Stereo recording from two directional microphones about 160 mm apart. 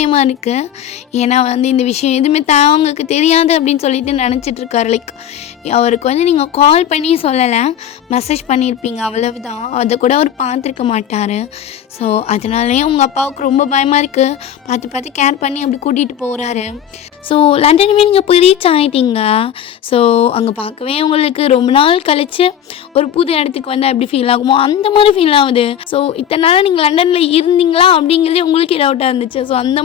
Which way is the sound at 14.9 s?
45° left (ahead or behind).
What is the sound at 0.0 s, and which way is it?
Speech, 45° left (ahead or behind).